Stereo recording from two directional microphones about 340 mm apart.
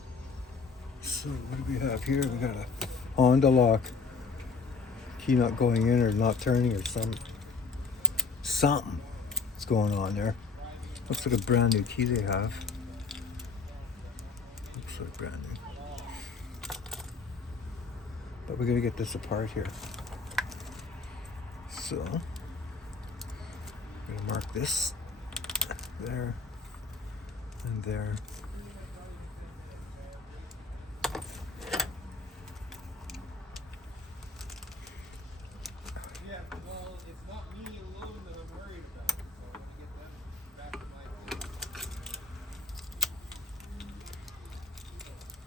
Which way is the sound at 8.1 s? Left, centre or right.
Centre.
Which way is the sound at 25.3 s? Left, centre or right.
Centre.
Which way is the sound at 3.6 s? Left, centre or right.
Centre.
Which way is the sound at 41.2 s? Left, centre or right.
Centre.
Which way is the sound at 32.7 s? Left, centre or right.
Centre.